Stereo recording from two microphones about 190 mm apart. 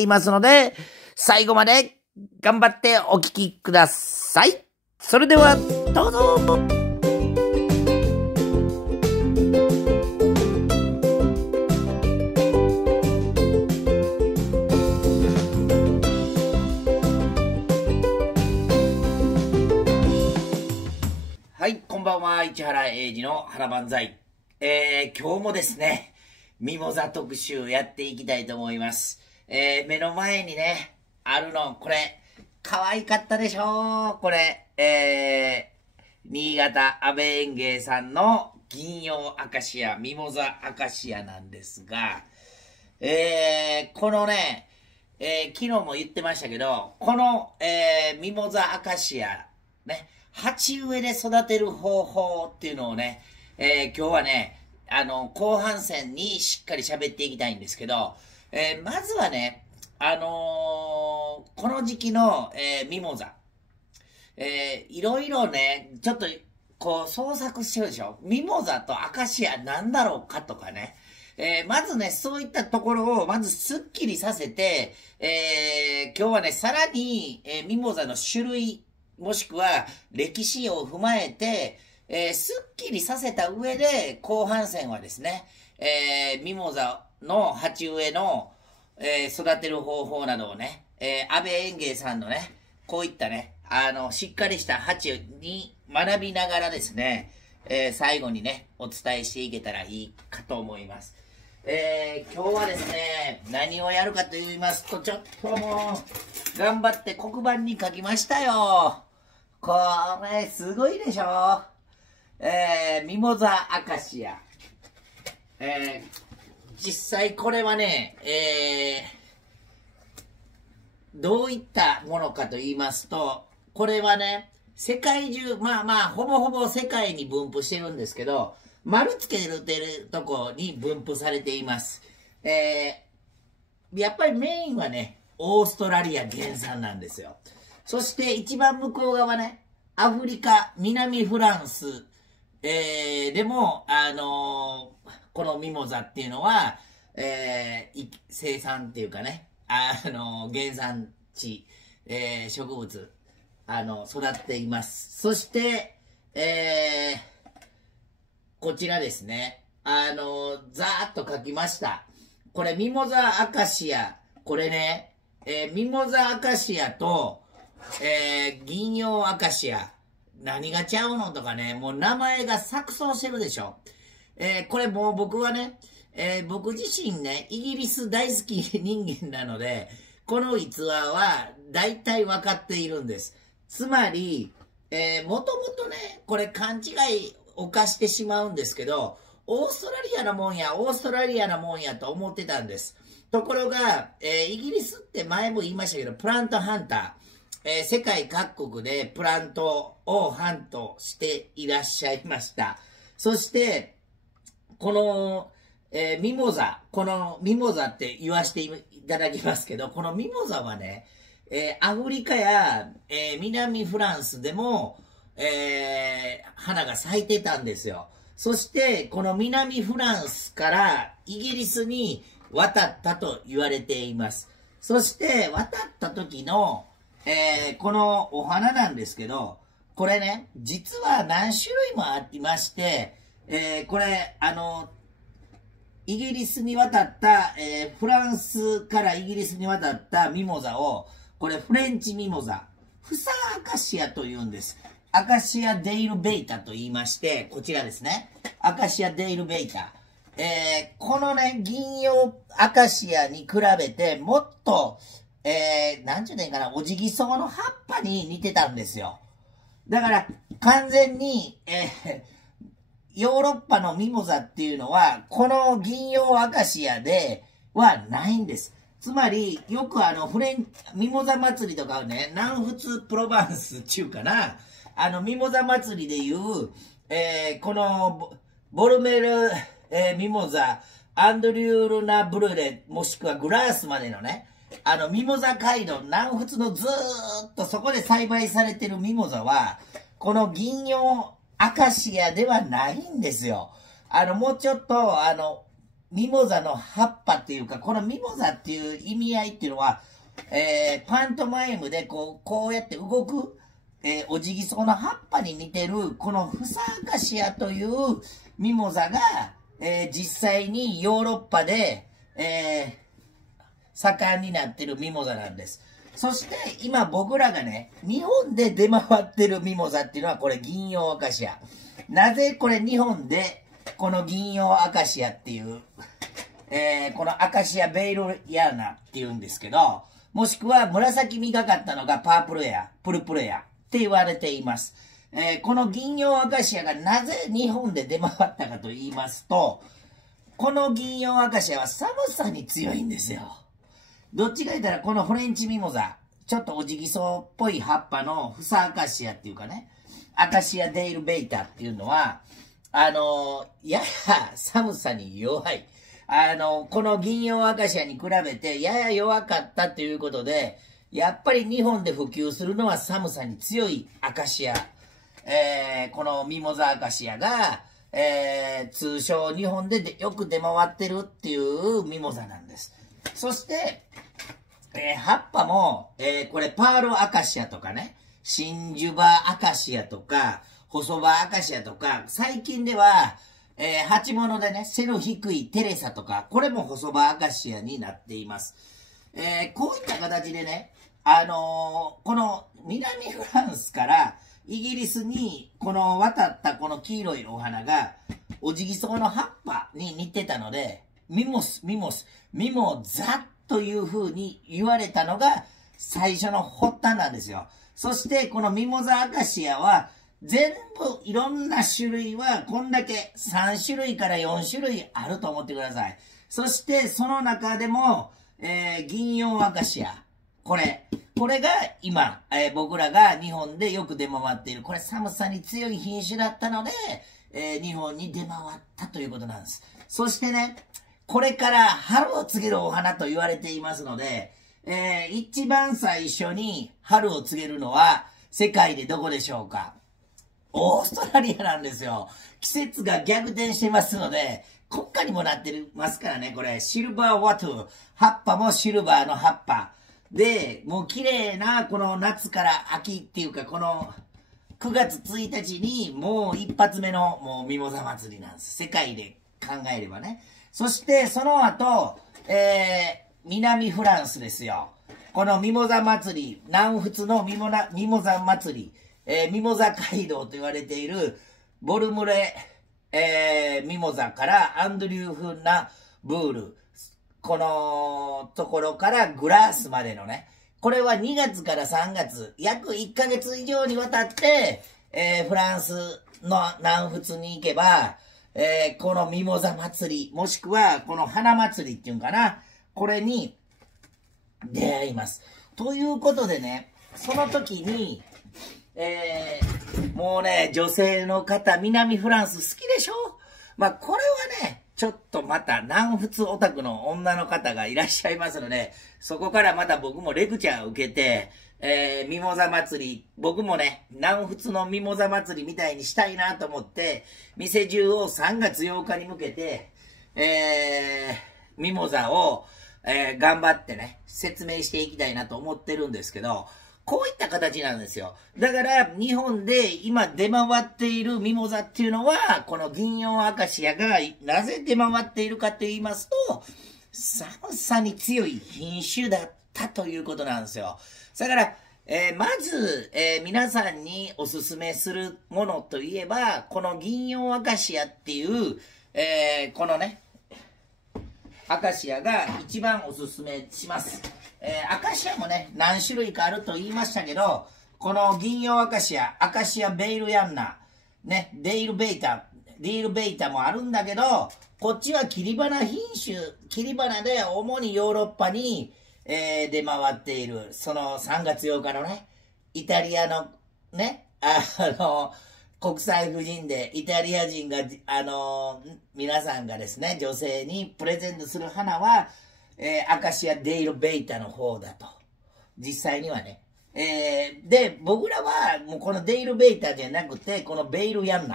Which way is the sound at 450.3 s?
15° right (ahead or behind).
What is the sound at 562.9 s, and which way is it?
Speech, 30° right (ahead or behind).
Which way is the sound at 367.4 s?
25° right (ahead or behind).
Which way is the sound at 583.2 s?
30° right (ahead or behind).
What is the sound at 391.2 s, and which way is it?
Speech, 25° right (ahead or behind).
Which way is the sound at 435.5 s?
25° right (ahead or behind).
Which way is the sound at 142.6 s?
30° right (ahead or behind).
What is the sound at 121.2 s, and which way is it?
Speech, 25° right (ahead or behind).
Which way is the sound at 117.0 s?
30° right (ahead or behind).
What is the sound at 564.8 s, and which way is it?
Speech, 30° right (ahead or behind).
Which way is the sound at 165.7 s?
25° right (ahead or behind).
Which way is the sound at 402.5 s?
25° right (ahead or behind).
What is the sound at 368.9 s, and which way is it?
Speech, 25° right (ahead or behind).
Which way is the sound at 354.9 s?
25° right (ahead or behind).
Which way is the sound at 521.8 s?
10° right (ahead or behind).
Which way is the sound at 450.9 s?
30° right (ahead or behind).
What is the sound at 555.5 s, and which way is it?
Speech, 25° right (ahead or behind).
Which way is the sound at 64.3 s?
Centre (ahead or behind).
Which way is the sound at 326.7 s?
20° right (ahead or behind).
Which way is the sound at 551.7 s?
5° left (ahead or behind).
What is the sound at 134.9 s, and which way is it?
Speech, 30° right (ahead or behind).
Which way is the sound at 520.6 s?
15° right (ahead or behind).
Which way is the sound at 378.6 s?
25° right (ahead or behind).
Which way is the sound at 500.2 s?
5° left (ahead or behind).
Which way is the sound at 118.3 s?
30° right (ahead or behind).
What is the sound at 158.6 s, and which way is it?
Speech, 30° right (ahead or behind).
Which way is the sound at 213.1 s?
30° right (ahead or behind).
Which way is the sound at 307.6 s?
25° right (ahead or behind).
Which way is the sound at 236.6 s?
25° right (ahead or behind).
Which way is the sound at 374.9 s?
20° right (ahead or behind).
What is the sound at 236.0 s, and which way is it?
A woman's voice, 25° right (ahead or behind).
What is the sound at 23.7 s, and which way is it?
Speech, 5° right (ahead or behind).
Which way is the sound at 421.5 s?
25° right (ahead or behind).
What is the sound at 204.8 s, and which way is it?
Speech, 25° right (ahead or behind).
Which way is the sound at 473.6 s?
25° right (ahead or behind).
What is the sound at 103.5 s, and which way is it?
Speech, 10° right (ahead or behind).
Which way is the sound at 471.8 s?
20° right (ahead or behind).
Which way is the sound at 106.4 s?
5° right (ahead or behind).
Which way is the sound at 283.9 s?
30° right (ahead or behind).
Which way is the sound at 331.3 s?
25° right (ahead or behind).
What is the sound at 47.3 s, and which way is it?
A man's voice, centre (ahead or behind).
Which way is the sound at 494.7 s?
25° right (ahead or behind).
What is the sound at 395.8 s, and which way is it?
Speech, 25° right (ahead or behind).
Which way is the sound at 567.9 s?
30° right (ahead or behind).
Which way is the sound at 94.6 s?
5° right (ahead or behind).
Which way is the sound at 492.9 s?
20° right (ahead or behind).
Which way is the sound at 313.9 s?
25° right (ahead or behind).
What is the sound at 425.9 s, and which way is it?
Speech, 25° right (ahead or behind).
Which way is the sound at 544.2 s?
5° right (ahead or behind).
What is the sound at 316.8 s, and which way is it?
Speech, 20° right (ahead or behind).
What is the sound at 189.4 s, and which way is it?
Speech, 30° right (ahead or behind).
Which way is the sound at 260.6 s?
20° right (ahead or behind).